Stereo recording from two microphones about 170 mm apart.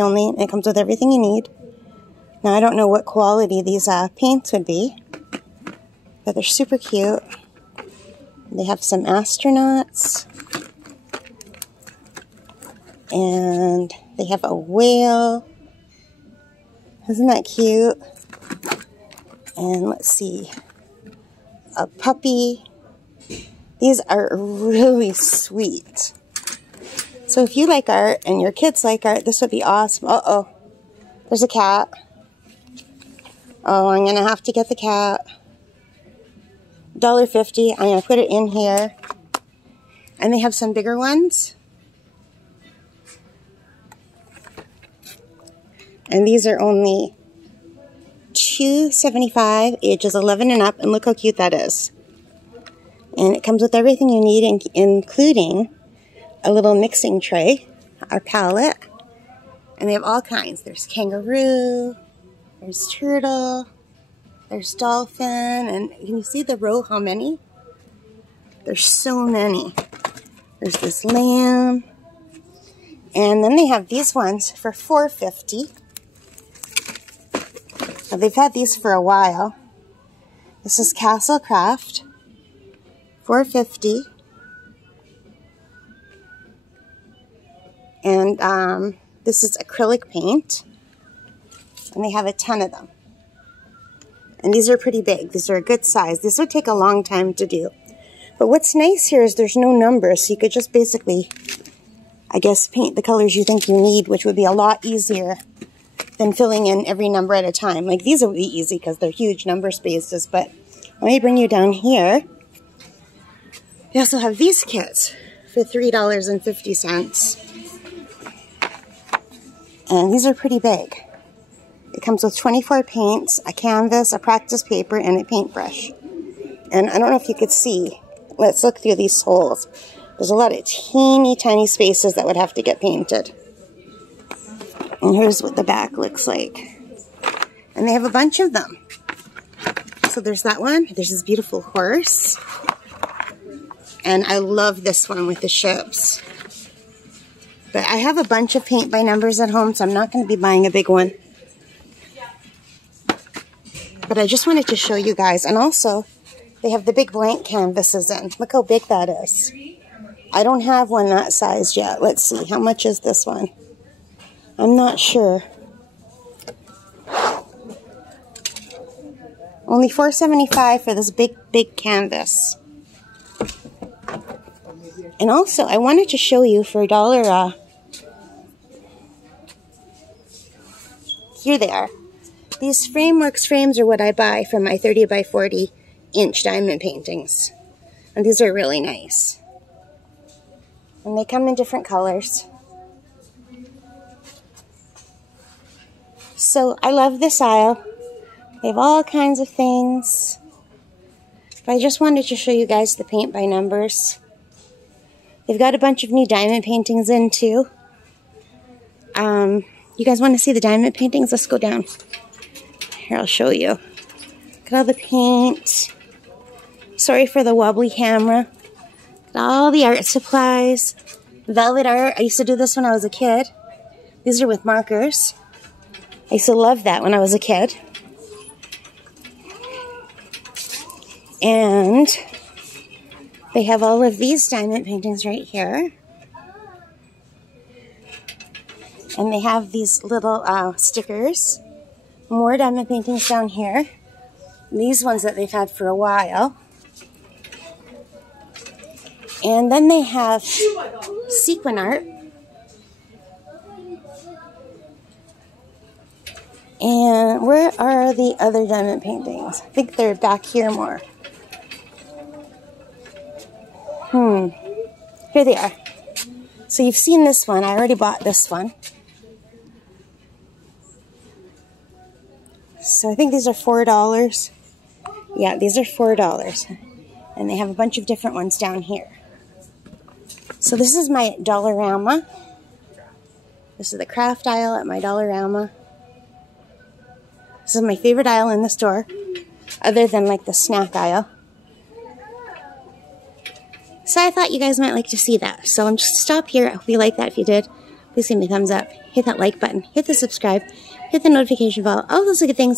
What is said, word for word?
only. It comes with everything you need. Now, I don't know what quality these uh, paints would be, but they're super cute. They have some astronauts, and they have a whale. Isn't that cute? And let's see, a puppy. These are really sweet. So if you like art and your kids like art, this would be awesome. Uh-oh, there's a cat. Oh, I'm going to have to get the cat. one dollar fifty. I'm going to put it in here. And they have some bigger ones. And these are only two seventy-five, ages eleven and up. And look how cute that is. And it comes with everything you need, including a little mixing tray, our palette. And they have all kinds. There's kangaroo, there's turtle, there's dolphin, and can you see the row how many? There's so many. There's this lamb. And then they have these ones for four fifty. Now, they've had these for a while. This is Castle Craft, four fifty. And um, this is acrylic paint. And they have a ton of them. And these are pretty big. These are a good size. This would take a long time to do. But what's nice here is there's no numbers. So you could just basically, I guess, paint the colors you think you need, which would be a lot easier than filling in every number at a time. Like these will be easy because they're huge number spaces. But let me bring you down here. They also have these kits for three dollars and fifty cents. And these are pretty big. It comes with twenty-four paints, a canvas, a practice paper, and a paintbrush. And I don't know if you could see. Let's look through these holes. There's a lot of teeny tiny spaces that would have to get painted. And here's what the back looks like. And they have a bunch of them. So there's that one. There's this beautiful horse. And I love this one with the ships. But I have a bunch of paint by numbers at home, so I'm not going to be buying a big one. But I just wanted to show you guys. And also, they have the big blank canvases in. Look how big that is. I don't have one that size yet. Let's see. How much is this one? I'm not sure. Only four seventy-five for this big, big canvas. And also, I wanted to show you for a dollar, uh, here they are. These Frameworks frames are what I buy for my thirty by forty inch diamond paintings. And these are really nice. And they come in different colors. So, I love this aisle. They have all kinds of things. But I just wanted to show you guys the paint by numbers. They've got a bunch of new diamond paintings in too. Um, you guys want to see the diamond paintings? Let's go down. Here, I'll show you. Look at all the paint. Sorry for the wobbly camera. All the art supplies. Velvet art. I used to do this when I was a kid. These are with markers. I used to love that when I was a kid. And they have all of these diamond paintings right here. And they have these little uh, stickers. More diamond paintings down here. These ones that they've had for a while. And then they have sequin art. And where are the other diamond paintings? I think they're back here more. Hmm. Here they are. So you've seen this one. I already bought this one. So I think these are four dollars. Yeah, these are four dollars. And they have a bunch of different ones down here. So this is my Dollarama. This is the craft aisle at my Dollarama. This is my favorite aisle in the store, other than like the snack aisle. So I thought you guys might like to see that. So I'm just stop here. I hope you like that. If you did, please give me a thumbs up. Hit that like button. Hit the subscribe. Hit the notification bell. All those good things.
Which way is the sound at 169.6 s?
5° left (ahead or behind).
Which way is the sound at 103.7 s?
30° left (ahead or behind).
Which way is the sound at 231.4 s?
5° left (ahead or behind).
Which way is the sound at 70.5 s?
15° left (ahead or behind).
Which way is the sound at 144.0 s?
Centre (ahead or behind).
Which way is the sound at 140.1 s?
15° left (ahead or behind).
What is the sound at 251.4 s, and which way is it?
A woman's voice, 5° right (ahead or behind).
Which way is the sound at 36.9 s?
10° left (ahead or behind).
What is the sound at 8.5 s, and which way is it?
A woman's voice, centre (ahead or behind).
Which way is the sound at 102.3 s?
15° left (ahead or behind).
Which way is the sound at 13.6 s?
5° left (ahead or behind).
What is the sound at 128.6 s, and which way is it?
A woman's voice, 50° left (ahead or behind).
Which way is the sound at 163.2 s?
35° left (ahead or behind).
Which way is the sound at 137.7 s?
15° left (ahead or behind).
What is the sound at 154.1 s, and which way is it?
Speech, 5° left (ahead or behind).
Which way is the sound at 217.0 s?
5° left (ahead or behind).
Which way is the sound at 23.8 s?
5° left (ahead or behind).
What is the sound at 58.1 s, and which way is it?
Speech, 15° left (ahead or behind).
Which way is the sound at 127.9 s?
5° left (ahead or behind).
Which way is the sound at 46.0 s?
10° left (ahead or behind).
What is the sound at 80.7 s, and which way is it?
A woman's voice, centre (ahead or behind).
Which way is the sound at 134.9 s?
20° left (ahead or behind).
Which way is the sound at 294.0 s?
Centre (ahead or behind).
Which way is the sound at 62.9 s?
10° right (ahead or behind).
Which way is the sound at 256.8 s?
20° left (ahead or behind).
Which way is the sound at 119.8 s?
15° left (ahead or behind).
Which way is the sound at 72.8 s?
15° left (ahead or behind).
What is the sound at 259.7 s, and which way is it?
A woman's voice, centre (ahead or behind).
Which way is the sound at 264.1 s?
10° left (ahead or behind).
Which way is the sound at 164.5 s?
40° left (ahead or behind).